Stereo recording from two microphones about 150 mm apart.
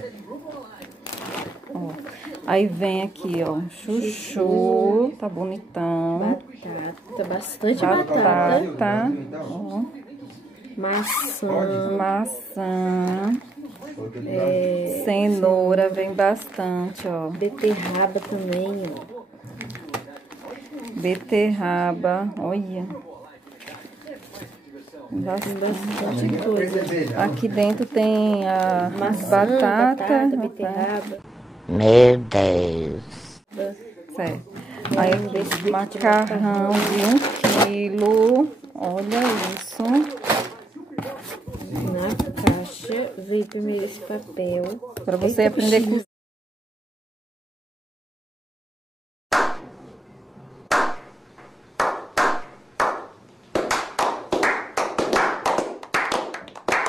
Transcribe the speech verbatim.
Ó, aí vem aqui, ó, chuchu, tá bonitão. Batata, bastante batata. Batata, ó. Maçã. Maçã. É, cenoura, vem bastante, ó. Beterraba também, ó. Beterraba, olha. Bastante, bastante coisa. Aqui dentro tem a maçã, batata, batata, beterraba. Meu Deus. Certo. Aí aqui macarrão de um quilo. Olha isso. Na caixa veio primeiro esse papel. Para você Eita, aprender a cozinhar.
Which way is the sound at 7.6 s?
40° left (ahead or behind).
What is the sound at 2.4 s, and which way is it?
Speech, 5° left (ahead or behind).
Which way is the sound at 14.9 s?
Centre (ahead or behind).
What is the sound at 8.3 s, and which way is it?
A woman's voice, 10° left (ahead or behind).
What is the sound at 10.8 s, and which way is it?
A woman's voice, 35° left (ahead or behind).